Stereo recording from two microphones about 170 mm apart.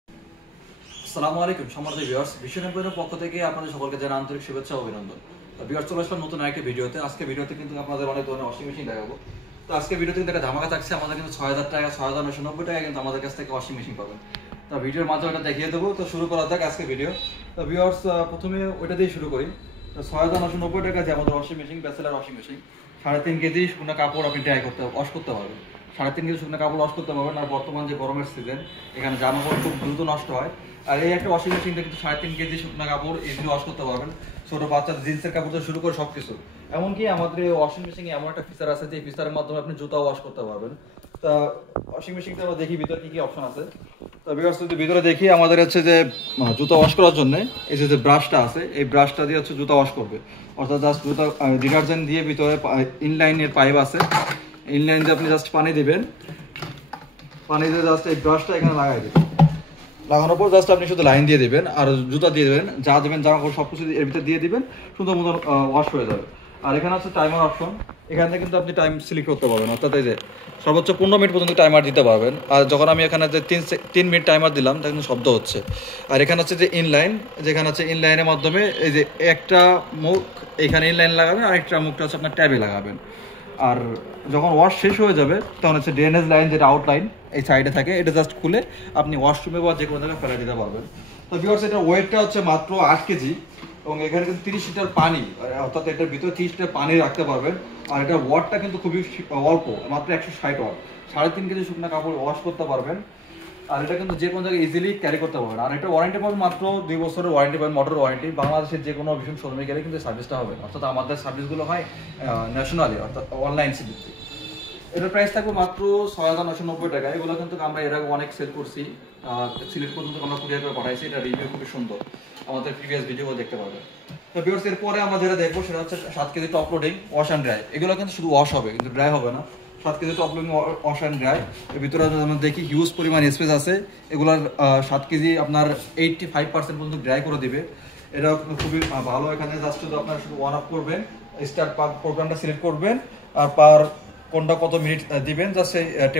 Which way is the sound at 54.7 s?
85° left.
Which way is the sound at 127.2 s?
60° left (ahead or behind).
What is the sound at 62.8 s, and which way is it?
Speech, 55° left (ahead or behind).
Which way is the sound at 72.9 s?
60° left (ahead or behind).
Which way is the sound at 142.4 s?
50° left (ahead or behind).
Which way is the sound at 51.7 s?
60° left (ahead or behind).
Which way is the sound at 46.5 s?
55° left (ahead or behind).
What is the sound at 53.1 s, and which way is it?
A man's voice, 65° left (ahead or behind).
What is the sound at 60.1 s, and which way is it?
Speech, 45° left (ahead or behind).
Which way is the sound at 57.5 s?
50° left (ahead or behind).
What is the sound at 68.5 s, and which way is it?
Speech, 90° left.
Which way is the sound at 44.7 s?
75° left (ahead or behind).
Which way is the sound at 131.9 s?
90° left.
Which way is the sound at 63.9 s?
65° left (ahead or behind).